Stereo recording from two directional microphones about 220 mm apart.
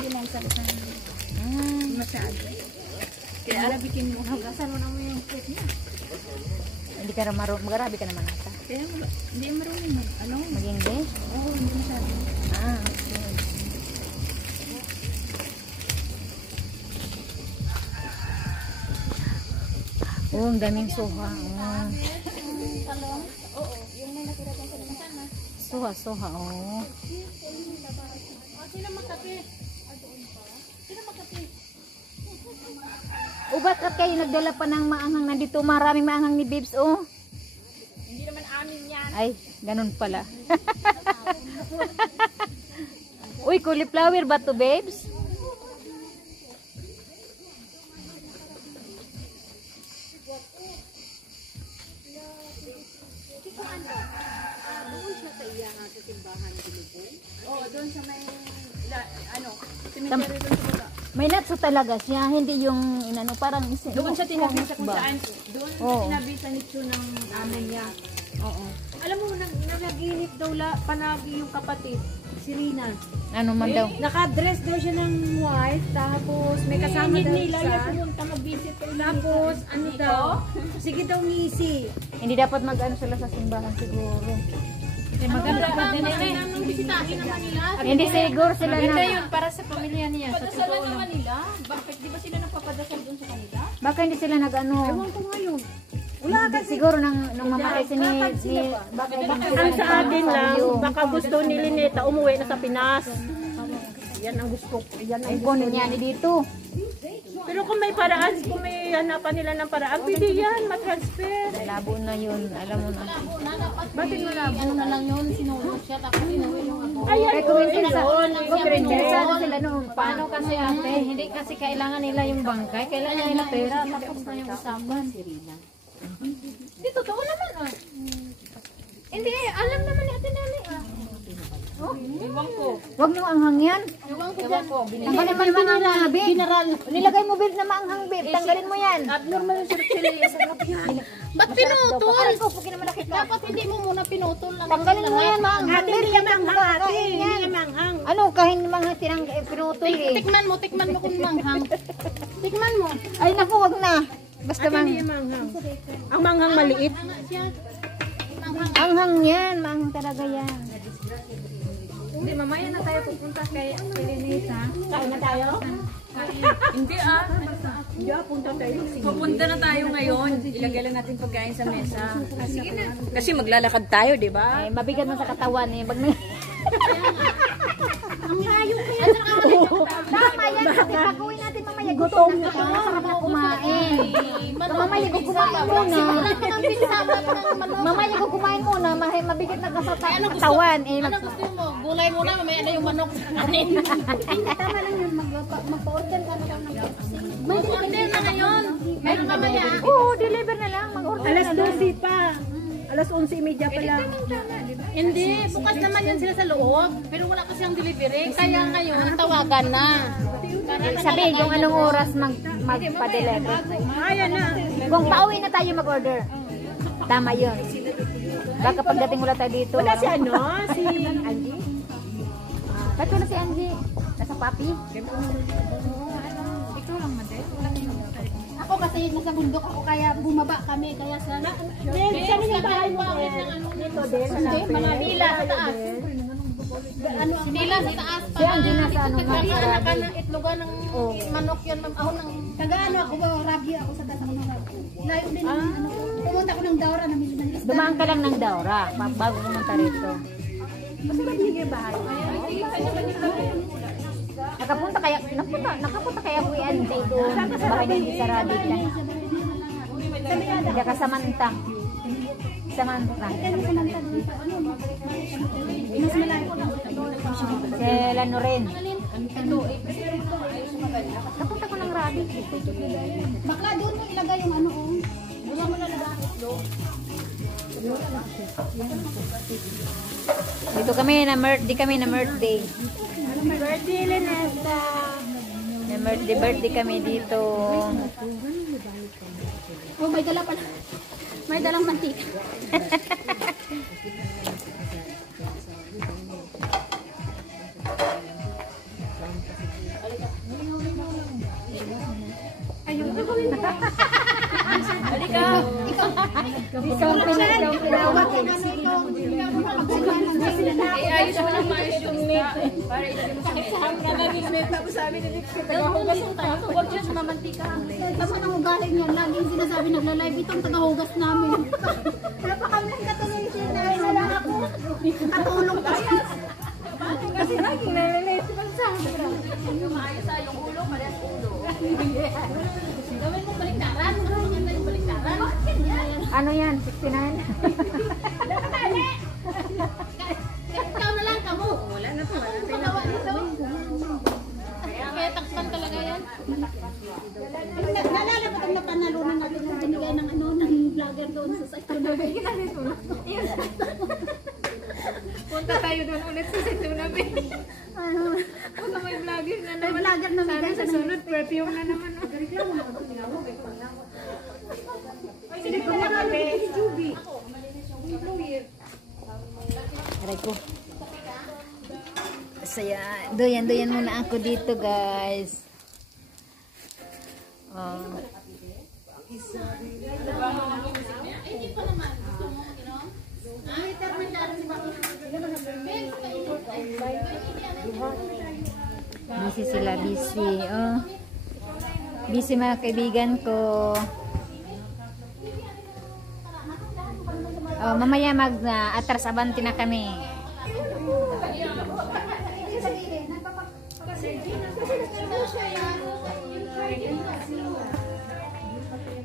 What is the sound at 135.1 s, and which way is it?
Speech, 10° left (ahead or behind).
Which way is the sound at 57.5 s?
40° right (ahead or behind).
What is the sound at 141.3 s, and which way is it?
Speech, 50° left (ahead or behind).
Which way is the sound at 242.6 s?
35° left (ahead or behind).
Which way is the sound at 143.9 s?
30° left (ahead or behind).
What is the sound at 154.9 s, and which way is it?
Speech, 45° left (ahead or behind).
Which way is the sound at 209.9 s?
35° left (ahead or behind).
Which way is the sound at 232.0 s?
30° right (ahead or behind).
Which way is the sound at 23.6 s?
Centre (ahead or behind).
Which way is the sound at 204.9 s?
50° right (ahead or behind).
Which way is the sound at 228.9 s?
25° left (ahead or behind).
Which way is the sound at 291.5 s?
15° right (ahead or behind).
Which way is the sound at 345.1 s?
Centre (ahead or behind).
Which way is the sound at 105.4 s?
10° left (ahead or behind).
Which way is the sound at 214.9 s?
10° right (ahead or behind).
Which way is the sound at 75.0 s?
35° right (ahead or behind).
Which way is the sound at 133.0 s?
10° left (ahead or behind).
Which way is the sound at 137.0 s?
5° left (ahead or behind).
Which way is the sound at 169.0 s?
50° right (ahead or behind).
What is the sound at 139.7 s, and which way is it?
Speech, 30° right (ahead or behind).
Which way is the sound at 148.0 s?
Centre (ahead or behind).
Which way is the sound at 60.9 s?
10° right (ahead or behind).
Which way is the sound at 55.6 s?
40° right (ahead or behind).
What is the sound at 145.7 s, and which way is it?
Speech, 35° right (ahead or behind).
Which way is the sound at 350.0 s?
25° left (ahead or behind).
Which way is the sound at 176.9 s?
50° right (ahead or behind).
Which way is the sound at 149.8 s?
45° left (ahead or behind).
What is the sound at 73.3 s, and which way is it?
A woman's voice, centre (ahead or behind).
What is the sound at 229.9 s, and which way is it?
Speech, 40° left (ahead or behind).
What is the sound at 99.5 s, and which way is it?
Speech, 10° right (ahead or behind).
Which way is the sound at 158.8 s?
15° right (ahead or behind).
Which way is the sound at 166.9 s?
50° right (ahead or behind).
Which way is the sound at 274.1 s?
35° left (ahead or behind).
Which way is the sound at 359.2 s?
Centre (ahead or behind).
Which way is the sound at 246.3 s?
40° left (ahead or behind).